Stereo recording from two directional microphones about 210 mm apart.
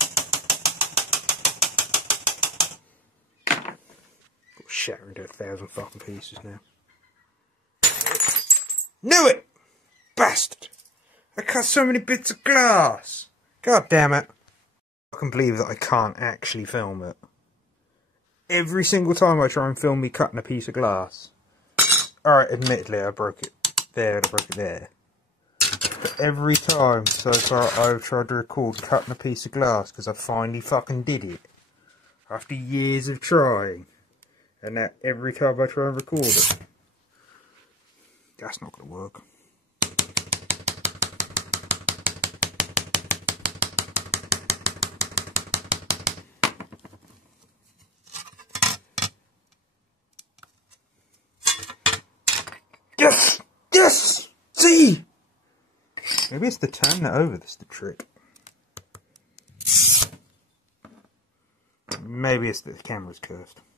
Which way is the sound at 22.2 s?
15° left (ahead or behind).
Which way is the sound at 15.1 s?
15° left (ahead or behind).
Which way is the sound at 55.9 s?
20° left (ahead or behind).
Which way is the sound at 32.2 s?
10° left (ahead or behind).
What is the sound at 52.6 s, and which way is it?
Throat clearing, 5° left (ahead or behind).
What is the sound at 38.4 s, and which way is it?
Speech, 10° left (ahead or behind).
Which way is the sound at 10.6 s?
5° right (ahead or behind).